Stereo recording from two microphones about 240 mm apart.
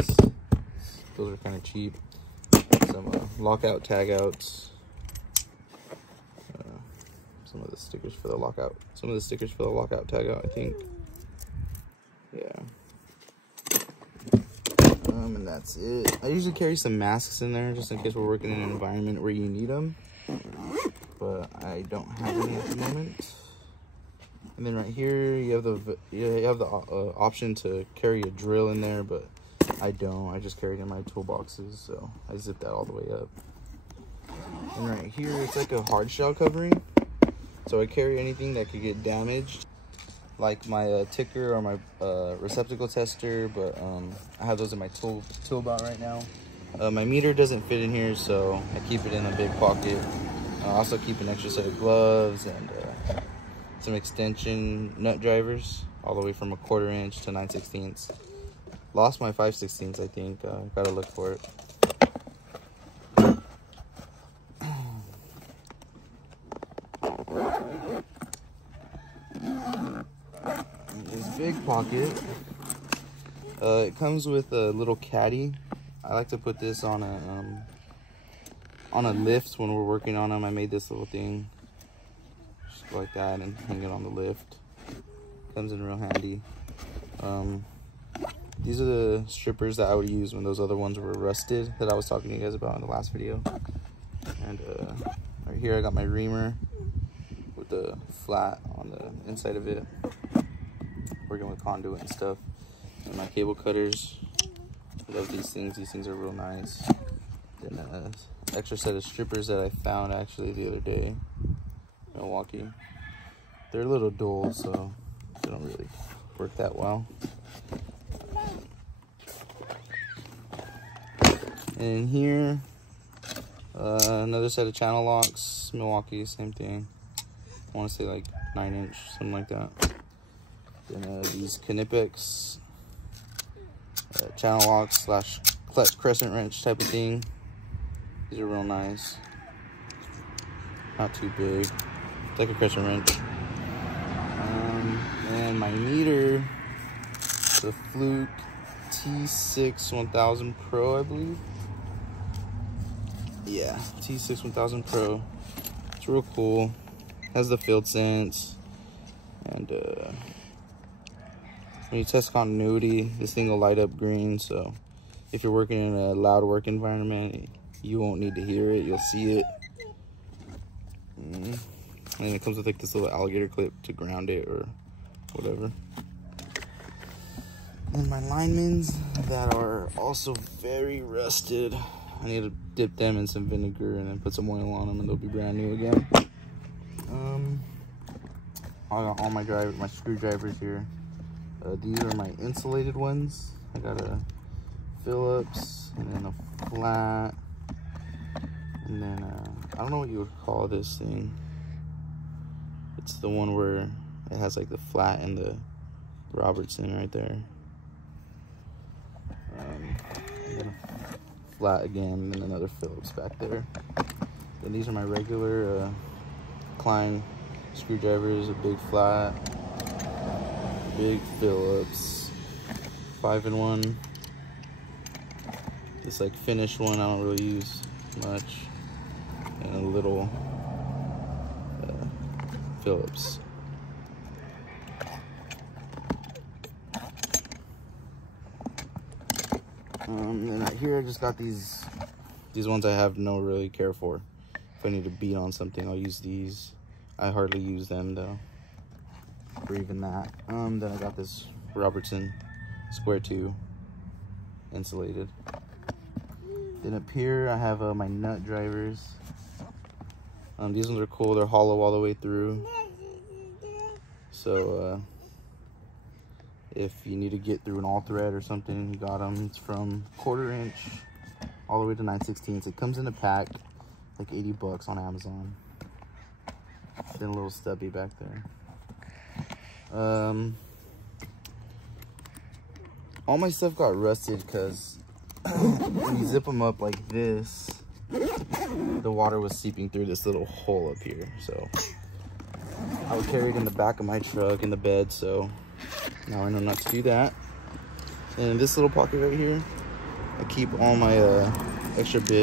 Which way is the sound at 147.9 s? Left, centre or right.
Right.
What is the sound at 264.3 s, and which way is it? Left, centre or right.
Speech, right.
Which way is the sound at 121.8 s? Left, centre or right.
Right.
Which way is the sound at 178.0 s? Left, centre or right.
Centre.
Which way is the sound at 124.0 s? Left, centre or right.
Right.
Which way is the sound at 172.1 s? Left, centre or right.
Right.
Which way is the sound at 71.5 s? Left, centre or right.
Centre.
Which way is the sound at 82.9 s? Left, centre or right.
Right.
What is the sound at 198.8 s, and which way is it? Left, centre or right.
Speech, centre.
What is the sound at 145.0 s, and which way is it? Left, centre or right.
Vehicle, left.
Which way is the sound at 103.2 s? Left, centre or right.
Right.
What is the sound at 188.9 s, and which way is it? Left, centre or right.
Speech, centre.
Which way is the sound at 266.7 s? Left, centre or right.
Right.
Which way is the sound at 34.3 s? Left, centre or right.
Centre.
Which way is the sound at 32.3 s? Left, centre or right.
Centre.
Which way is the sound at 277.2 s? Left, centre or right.
Centre.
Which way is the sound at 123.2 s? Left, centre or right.
Centre.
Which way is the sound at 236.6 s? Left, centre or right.
Centre.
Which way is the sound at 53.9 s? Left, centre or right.
Right.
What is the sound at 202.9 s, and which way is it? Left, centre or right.
Speech, right.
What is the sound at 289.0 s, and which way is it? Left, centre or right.
Speech, centre.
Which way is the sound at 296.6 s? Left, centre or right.
Right.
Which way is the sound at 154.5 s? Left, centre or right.
Right.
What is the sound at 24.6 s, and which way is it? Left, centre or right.
Speech, right.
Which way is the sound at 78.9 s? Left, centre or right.
Right.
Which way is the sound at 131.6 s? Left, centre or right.
Right.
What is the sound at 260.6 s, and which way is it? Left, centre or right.
Speech, right.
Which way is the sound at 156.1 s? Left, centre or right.
Right.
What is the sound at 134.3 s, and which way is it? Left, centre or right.
Speech, right.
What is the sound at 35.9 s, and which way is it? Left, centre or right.
Speech, right.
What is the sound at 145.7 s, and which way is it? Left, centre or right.
Speech, right.